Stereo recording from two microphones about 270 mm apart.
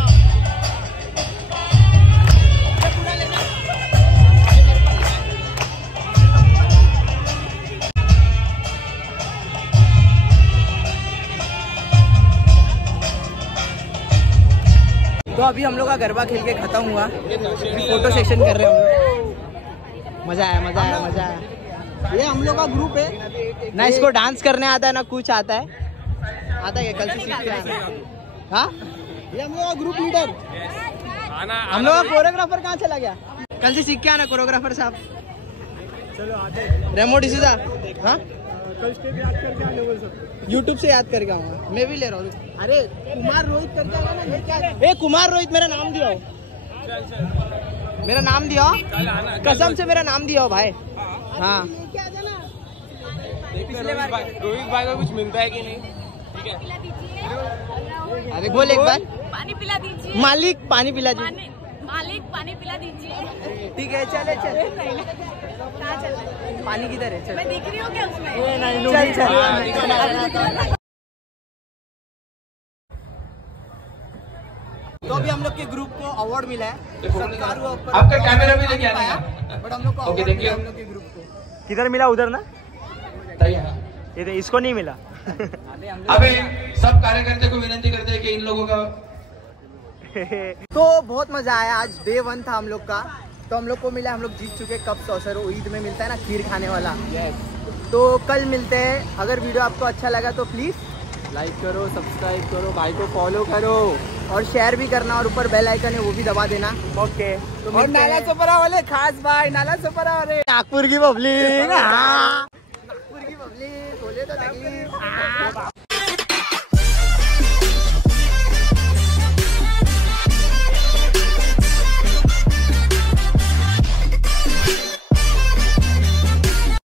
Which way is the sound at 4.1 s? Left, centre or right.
Centre.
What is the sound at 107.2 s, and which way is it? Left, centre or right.
Speech, left.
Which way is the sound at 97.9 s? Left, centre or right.
Centre.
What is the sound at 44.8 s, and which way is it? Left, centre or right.
Speech, right.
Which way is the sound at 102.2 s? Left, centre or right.
Left.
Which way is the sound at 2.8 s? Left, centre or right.
Centre.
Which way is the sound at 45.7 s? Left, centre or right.
Centre.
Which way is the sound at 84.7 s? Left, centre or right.
Centre.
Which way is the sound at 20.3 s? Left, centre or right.
Centre.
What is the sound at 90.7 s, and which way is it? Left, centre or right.
Speech, centre.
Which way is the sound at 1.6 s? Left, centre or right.
Right.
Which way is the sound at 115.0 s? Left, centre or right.
Centre.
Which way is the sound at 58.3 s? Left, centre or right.
Centre.